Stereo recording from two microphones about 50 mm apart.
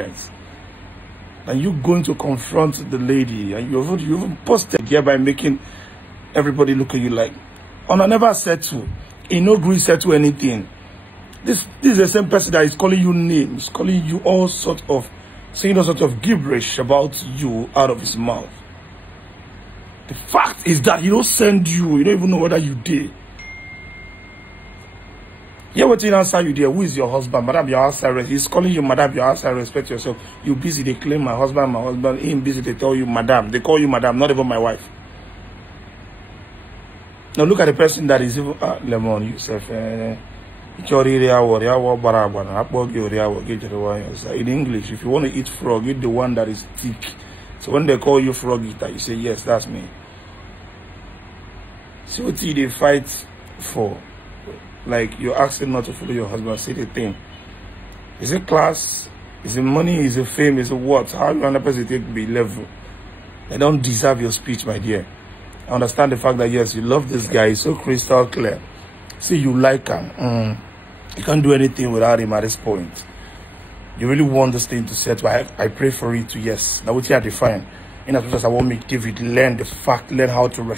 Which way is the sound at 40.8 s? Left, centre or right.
Left.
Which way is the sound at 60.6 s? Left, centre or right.
Left.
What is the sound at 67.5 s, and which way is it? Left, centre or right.
Speech, right.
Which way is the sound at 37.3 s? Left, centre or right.
Left.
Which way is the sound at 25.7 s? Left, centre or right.
Left.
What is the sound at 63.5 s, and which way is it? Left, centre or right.
Speech, left.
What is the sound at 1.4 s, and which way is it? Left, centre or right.
A man's voice, left.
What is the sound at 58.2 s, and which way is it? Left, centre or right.
A man's voice, left.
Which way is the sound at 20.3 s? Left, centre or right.
Left.